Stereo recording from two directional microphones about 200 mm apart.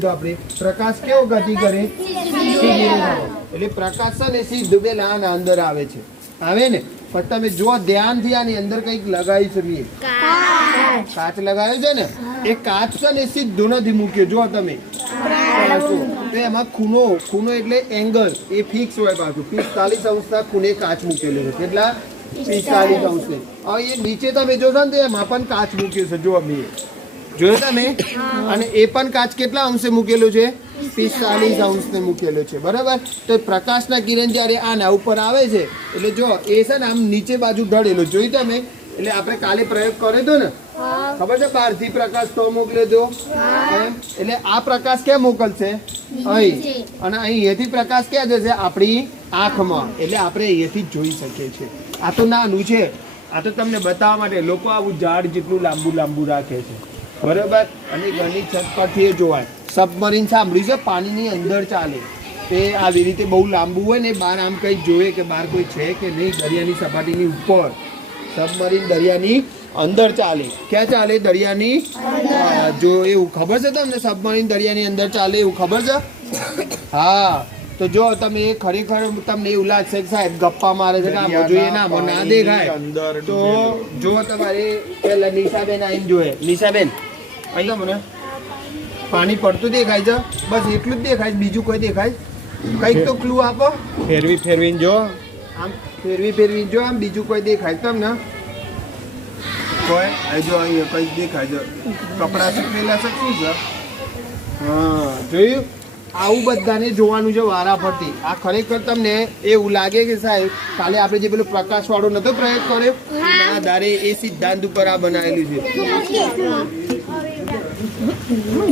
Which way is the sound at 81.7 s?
50° right (ahead or behind).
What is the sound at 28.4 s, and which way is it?
A man's voice, 5° right (ahead or behind).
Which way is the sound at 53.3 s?
60° right (ahead or behind).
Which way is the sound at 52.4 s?
40° right (ahead or behind).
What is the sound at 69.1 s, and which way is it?
Speech, 35° right (ahead or behind).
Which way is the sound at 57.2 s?
40° right (ahead or behind).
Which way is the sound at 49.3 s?
30° right (ahead or behind).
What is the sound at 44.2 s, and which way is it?
A woman's voice, 30° right (ahead or behind).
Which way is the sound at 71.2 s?
70° right (ahead or behind).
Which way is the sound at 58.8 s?
35° right (ahead or behind).